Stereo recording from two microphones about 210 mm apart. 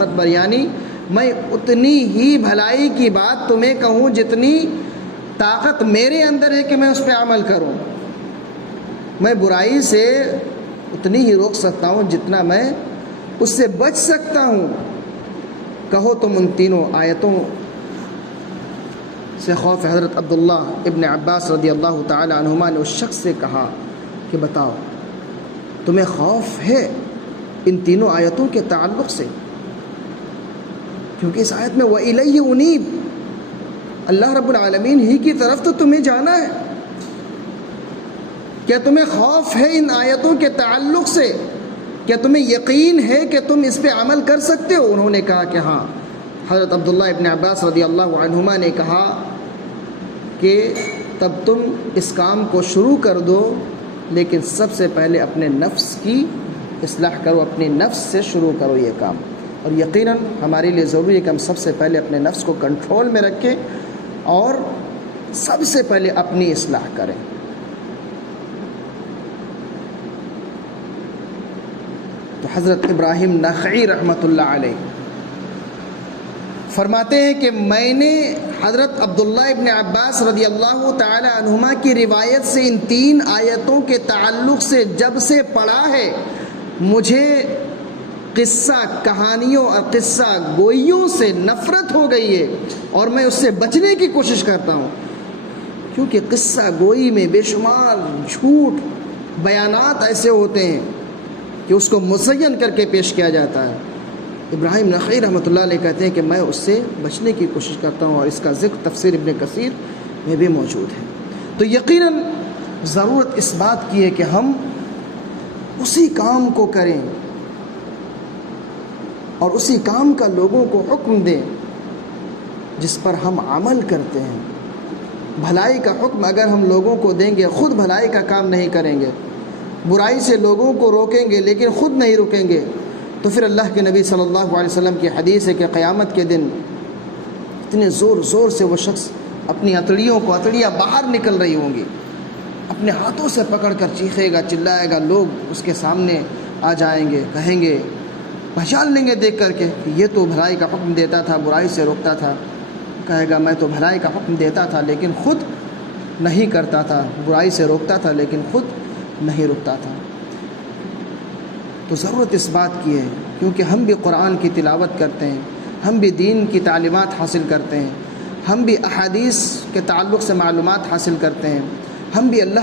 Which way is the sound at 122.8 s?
50° left (ahead or behind).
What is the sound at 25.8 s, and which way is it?
A man's voice, 50° left (ahead or behind).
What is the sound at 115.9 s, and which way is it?
A man's voice, 50° left (ahead or behind).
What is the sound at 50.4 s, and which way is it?
A man's voice, 50° left (ahead or behind).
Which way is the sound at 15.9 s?
50° left (ahead or behind).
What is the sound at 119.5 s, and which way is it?
A man's voice, 50° left (ahead or behind).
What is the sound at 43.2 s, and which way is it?
A man's voice, 50° left (ahead or behind).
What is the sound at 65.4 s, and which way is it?
A woman's voice, 50° left (ahead or behind).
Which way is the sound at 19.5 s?
50° left (ahead or behind).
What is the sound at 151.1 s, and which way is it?
A woman's voice, 45° left (ahead or behind).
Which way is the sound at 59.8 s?
50° left (ahead or behind).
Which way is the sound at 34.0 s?
50° left (ahead or behind).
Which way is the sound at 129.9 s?
50° left (ahead or behind).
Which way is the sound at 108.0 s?
50° left (ahead or behind).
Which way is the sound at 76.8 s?
45° left (ahead or behind).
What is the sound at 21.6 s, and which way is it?
A man's voice, 50° left (ahead or behind).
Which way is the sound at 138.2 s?
90° left.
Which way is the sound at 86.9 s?
50° left (ahead or behind).